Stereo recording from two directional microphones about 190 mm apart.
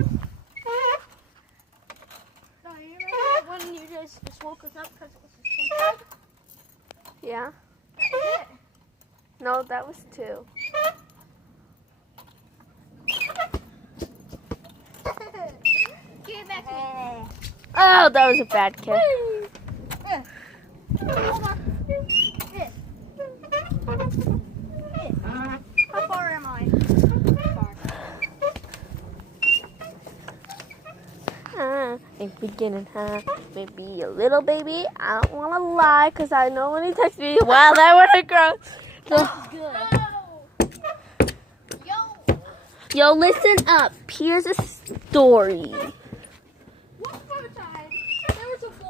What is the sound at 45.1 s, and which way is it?
Speech, centre (ahead or behind).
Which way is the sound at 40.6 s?
55° left (ahead or behind).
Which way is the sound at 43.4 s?
30° right (ahead or behind).